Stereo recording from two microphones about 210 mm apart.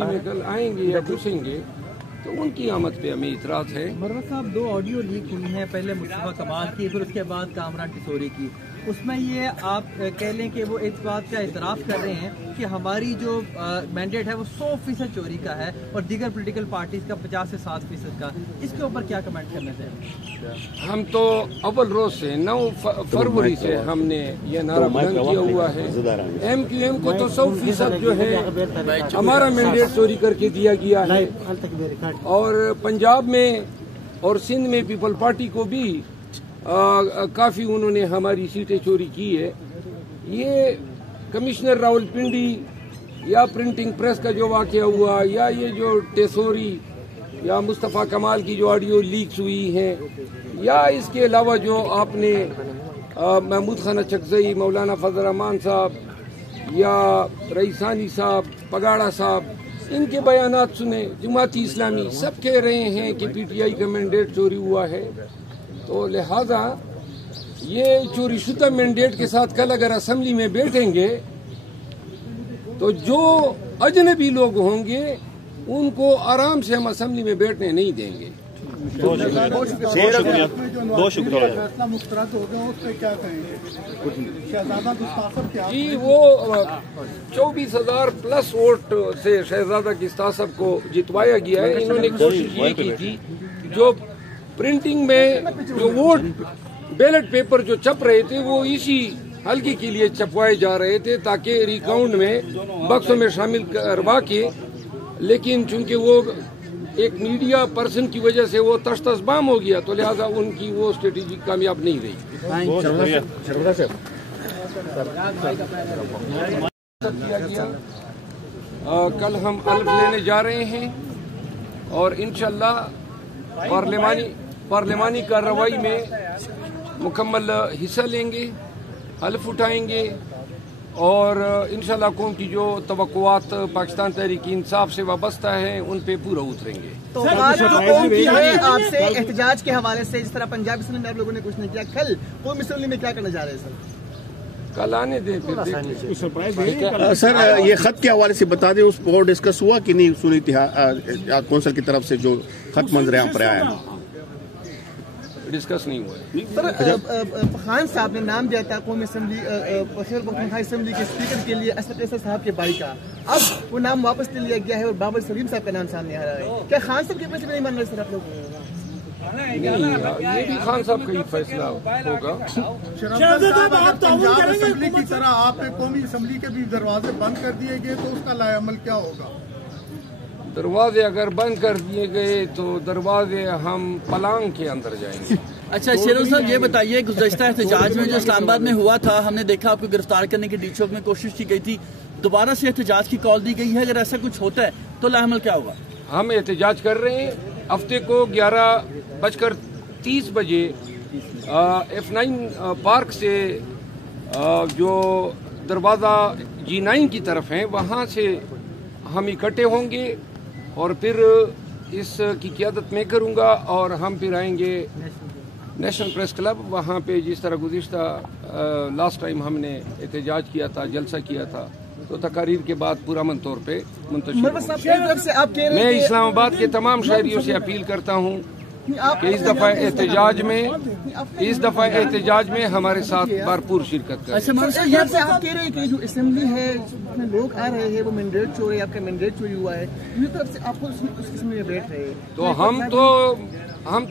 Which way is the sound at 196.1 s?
5° left (ahead or behind).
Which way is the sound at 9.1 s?
5° left (ahead or behind).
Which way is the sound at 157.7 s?
10° right (ahead or behind).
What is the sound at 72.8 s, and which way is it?
Speech, 15° left (ahead or behind).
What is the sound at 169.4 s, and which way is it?
Speech, 40° right (ahead or behind).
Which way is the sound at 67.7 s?
15° left (ahead or behind).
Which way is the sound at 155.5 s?
10° left (ahead or behind).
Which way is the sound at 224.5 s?
10° right (ahead or behind).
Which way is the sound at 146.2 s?
30° left (ahead or behind).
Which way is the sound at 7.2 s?
5° left (ahead or behind).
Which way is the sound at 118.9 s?
20° left (ahead or behind).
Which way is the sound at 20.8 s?
Centre (ahead or behind).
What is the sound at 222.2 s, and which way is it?
A man's voice, 10° left (ahead or behind).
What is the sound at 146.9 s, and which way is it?
Speech, 45° left (ahead or behind).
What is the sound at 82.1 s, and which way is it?
Speech, 55° right (ahead or behind).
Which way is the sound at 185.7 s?
60° right (ahead or behind).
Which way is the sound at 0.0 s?
10° left (ahead or behind).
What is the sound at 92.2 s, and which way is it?
Speech, 30° left (ahead or behind).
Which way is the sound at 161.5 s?
10° right (ahead or behind).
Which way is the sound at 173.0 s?
70° right (ahead or behind).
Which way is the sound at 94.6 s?
10° left (ahead or behind).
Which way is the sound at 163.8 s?
10° right (ahead or behind).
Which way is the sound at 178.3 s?
75° right (ahead or behind).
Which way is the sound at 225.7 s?
10° left (ahead or behind).